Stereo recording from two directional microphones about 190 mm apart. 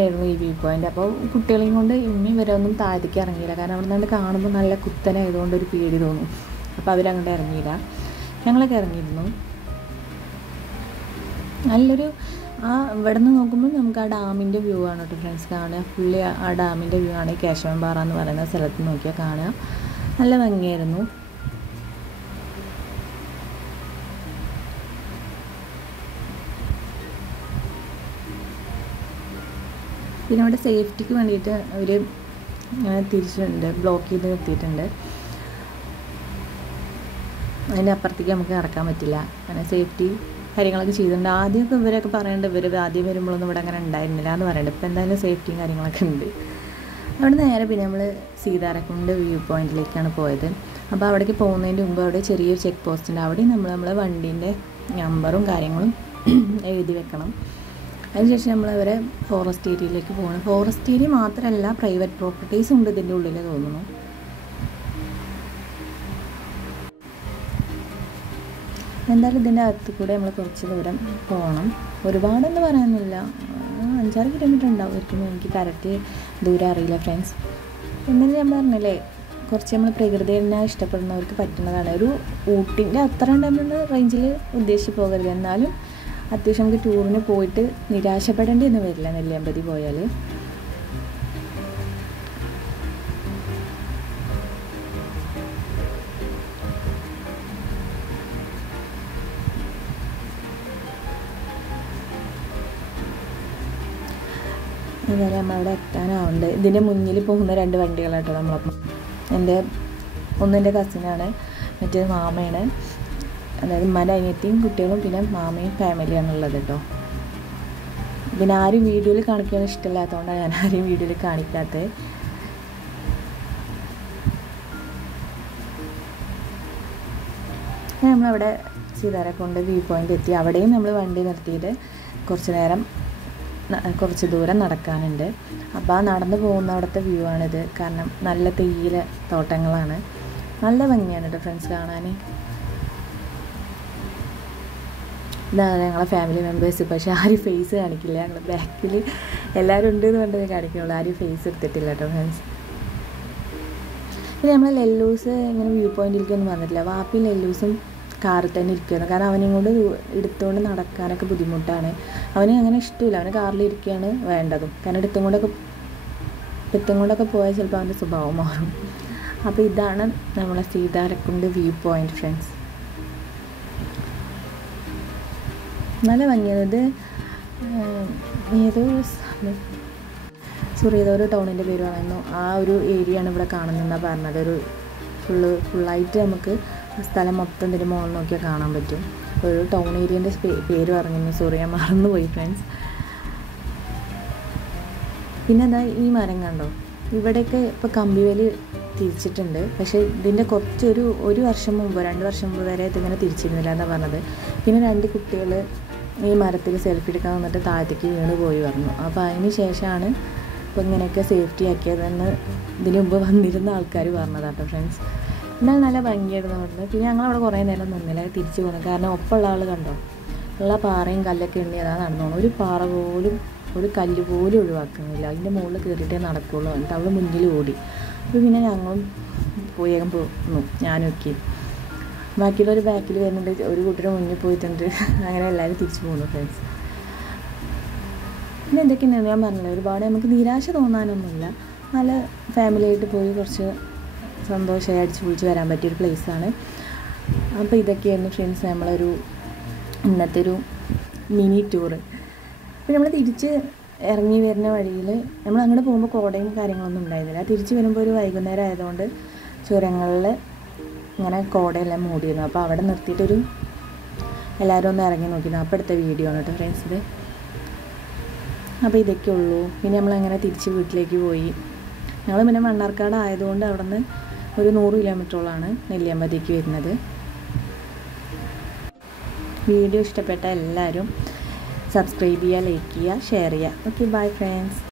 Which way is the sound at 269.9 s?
25° right (ahead or behind).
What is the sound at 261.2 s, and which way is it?
A woman's voice, 20° right (ahead or behind).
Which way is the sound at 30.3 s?
15° right (ahead or behind).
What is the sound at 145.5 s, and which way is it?
A woman's voice, 20° right (ahead or behind).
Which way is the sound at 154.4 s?
20° right (ahead or behind).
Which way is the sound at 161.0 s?
20° right (ahead or behind).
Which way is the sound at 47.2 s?
15° right (ahead or behind).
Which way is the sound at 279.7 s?
20° right (ahead or behind).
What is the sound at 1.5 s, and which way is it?
A woman's voice, 20° right (ahead or behind).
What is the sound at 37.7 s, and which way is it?
A woman's voice, 20° right (ahead or behind).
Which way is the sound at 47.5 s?
20° right (ahead or behind).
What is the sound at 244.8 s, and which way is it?
A woman's voice, 20° right (ahead or behind).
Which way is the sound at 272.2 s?
25° right (ahead or behind).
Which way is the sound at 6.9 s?
20° right (ahead or behind).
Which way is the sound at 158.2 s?
20° right (ahead or behind).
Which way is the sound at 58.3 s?
15° right (ahead or behind).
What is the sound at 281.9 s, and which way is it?
A woman's voice, 25° right (ahead or behind).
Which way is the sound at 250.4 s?
25° right (ahead or behind).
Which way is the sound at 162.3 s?
20° right (ahead or behind).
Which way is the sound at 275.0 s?
25° right (ahead or behind).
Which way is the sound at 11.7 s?
25° right (ahead or behind).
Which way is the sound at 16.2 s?
25° right (ahead or behind).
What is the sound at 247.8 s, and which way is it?
A woman's voice, 25° right (ahead or behind).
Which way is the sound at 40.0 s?
20° right (ahead or behind).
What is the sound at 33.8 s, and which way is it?
A woman's voice, 25° right (ahead or behind).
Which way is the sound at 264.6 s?
20° right (ahead or behind).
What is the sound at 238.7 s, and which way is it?
A woman's voice, 25° right (ahead or behind).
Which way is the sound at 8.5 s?
25° right (ahead or behind).